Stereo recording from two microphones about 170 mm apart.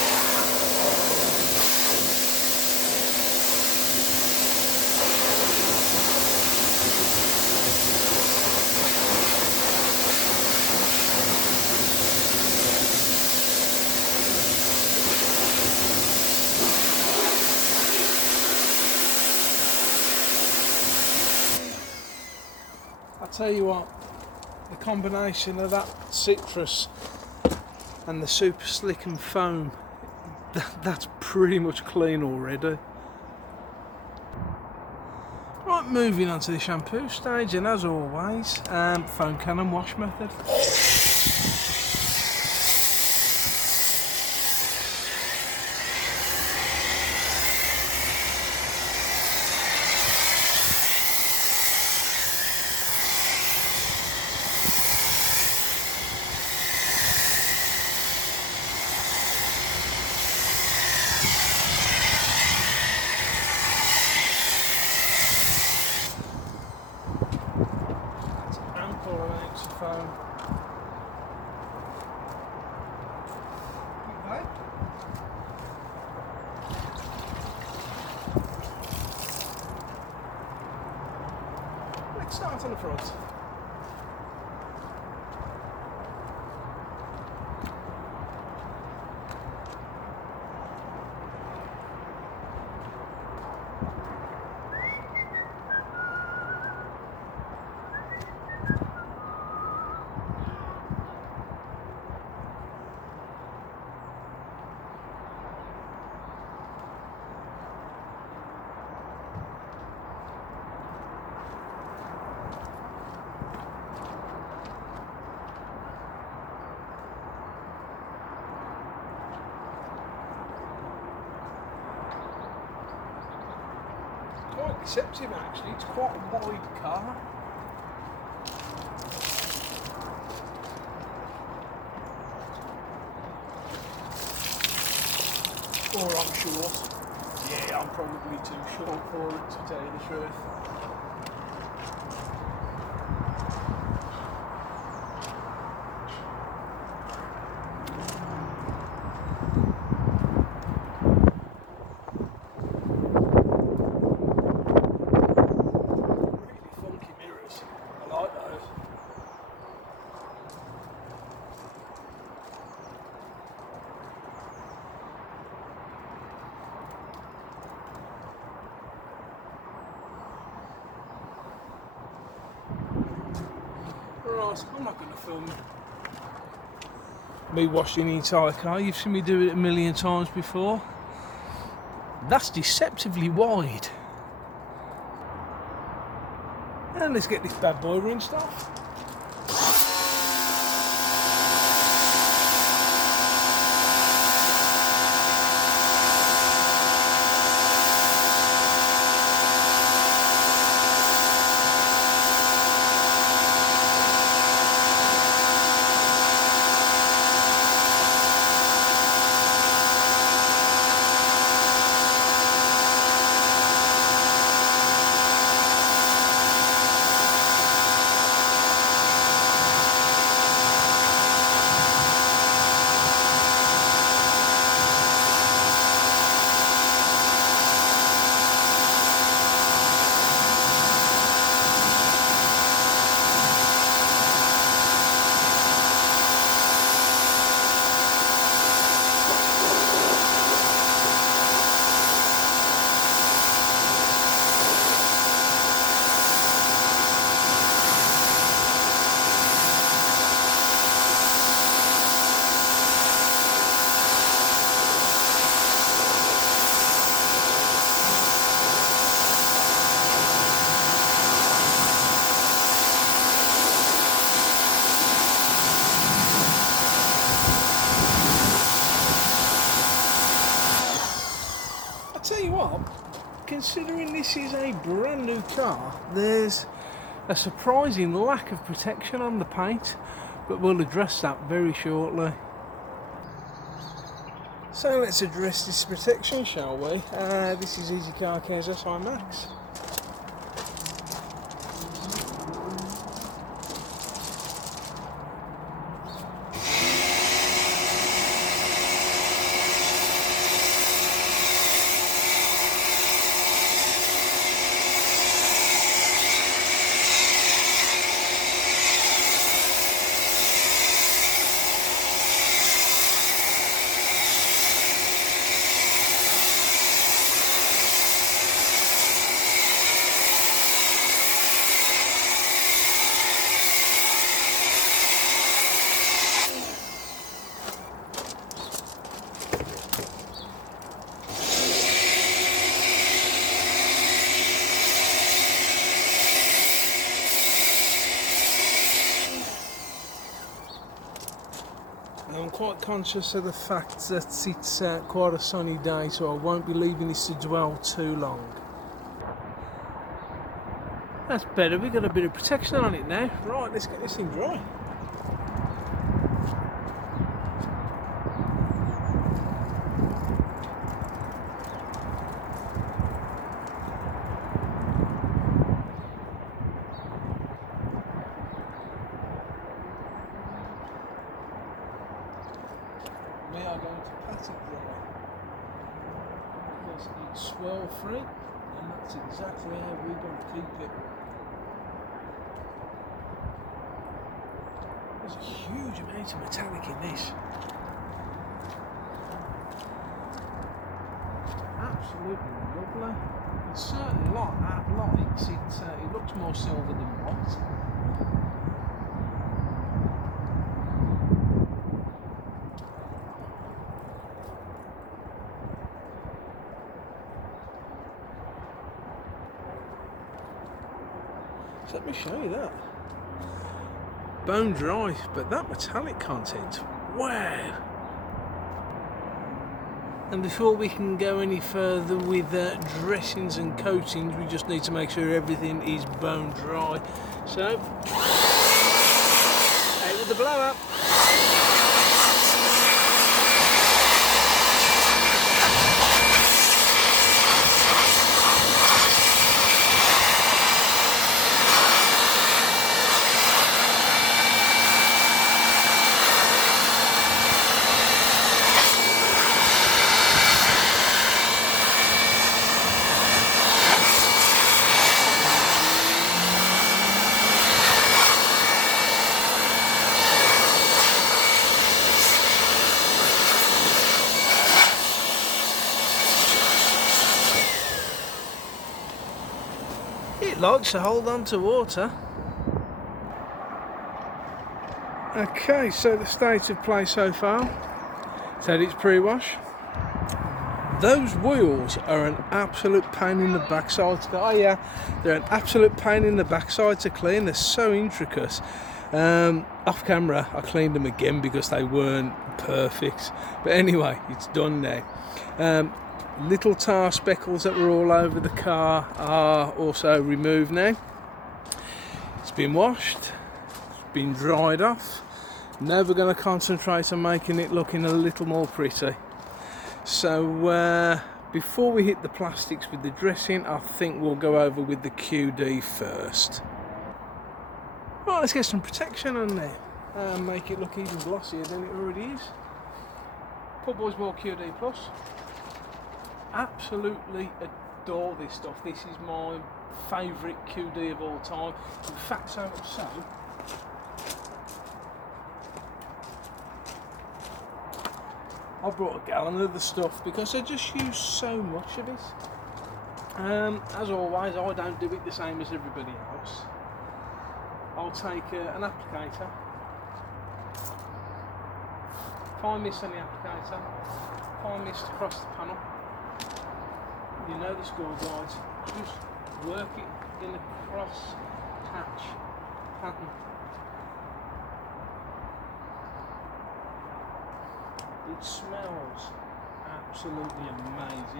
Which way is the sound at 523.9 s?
5° left (ahead or behind).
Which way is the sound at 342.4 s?
40° right (ahead or behind).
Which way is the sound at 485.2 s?
Centre (ahead or behind).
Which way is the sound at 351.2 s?
10° right (ahead or behind).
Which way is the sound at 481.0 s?
Centre (ahead or behind).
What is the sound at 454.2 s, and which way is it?
Hair dryer, 15° left (ahead or behind).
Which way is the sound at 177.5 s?
40° left (ahead or behind).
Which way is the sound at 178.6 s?
Centre (ahead or behind).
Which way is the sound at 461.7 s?
25° left (ahead or behind).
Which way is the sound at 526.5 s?
10° left (ahead or behind).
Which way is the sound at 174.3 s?
25° right (ahead or behind).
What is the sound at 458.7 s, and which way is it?
Hair dryer, 5° left (ahead or behind).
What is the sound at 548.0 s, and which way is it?
Speech, 10° left (ahead or behind).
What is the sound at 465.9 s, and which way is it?
Vehicle, 30° left (ahead or behind).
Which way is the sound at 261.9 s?
25° left (ahead or behind).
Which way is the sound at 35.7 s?
Centre (ahead or behind).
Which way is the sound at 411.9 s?
35° left (ahead or behind).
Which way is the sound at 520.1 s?
30° left (ahead or behind).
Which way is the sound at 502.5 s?
5° right (ahead or behind).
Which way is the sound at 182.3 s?
Centre (ahead or behind).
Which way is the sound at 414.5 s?
Centre (ahead or behind).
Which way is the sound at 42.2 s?
20° left (ahead or behind).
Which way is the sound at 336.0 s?
50° right (ahead or behind).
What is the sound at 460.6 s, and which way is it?
Vehicle, 25° left (ahead or behind).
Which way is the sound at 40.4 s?
45° left (ahead or behind).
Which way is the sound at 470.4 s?
5° left (ahead or behind).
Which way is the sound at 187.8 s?
35° right (ahead or behind).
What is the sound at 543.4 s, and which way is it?
Speech, 5° left (ahead or behind).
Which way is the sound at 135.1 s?
10° right (ahead or behind).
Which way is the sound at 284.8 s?
15° right (ahead or behind).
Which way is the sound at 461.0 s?
10° left (ahead or behind).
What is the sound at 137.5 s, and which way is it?
Drip, 10° right (ahead or behind).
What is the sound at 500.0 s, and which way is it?
Speech, 10° right (ahead or behind).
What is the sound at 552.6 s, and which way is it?
Speech, 5° left (ahead or behind).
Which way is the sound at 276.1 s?
20° right (ahead or behind).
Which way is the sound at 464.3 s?
25° left (ahead or behind).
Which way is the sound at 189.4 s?
25° left (ahead or behind).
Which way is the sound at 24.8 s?
45° left (ahead or behind).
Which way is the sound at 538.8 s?
15° left (ahead or behind).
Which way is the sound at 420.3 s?
5° right (ahead or behind).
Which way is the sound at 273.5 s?
50° right (ahead or behind).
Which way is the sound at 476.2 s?
10° right (ahead or behind).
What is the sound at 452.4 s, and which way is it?
Vehicle, 15° right (ahead or behind).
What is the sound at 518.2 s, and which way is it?
Speech, 5° right (ahead or behind).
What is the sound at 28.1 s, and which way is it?
Speech, 5° left (ahead or behind).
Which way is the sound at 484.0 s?
20° right (ahead or behind).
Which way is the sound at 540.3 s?
40° left (ahead or behind).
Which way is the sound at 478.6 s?
5° right (ahead or behind).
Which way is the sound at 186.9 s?
10° right (ahead or behind).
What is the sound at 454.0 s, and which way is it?
Vehicle, 10° left (ahead or behind).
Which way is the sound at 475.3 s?
5° right (ahead or behind).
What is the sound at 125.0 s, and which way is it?
Speech, centre (ahead or behind).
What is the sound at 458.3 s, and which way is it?
Hair dryer, 25° left (ahead or behind).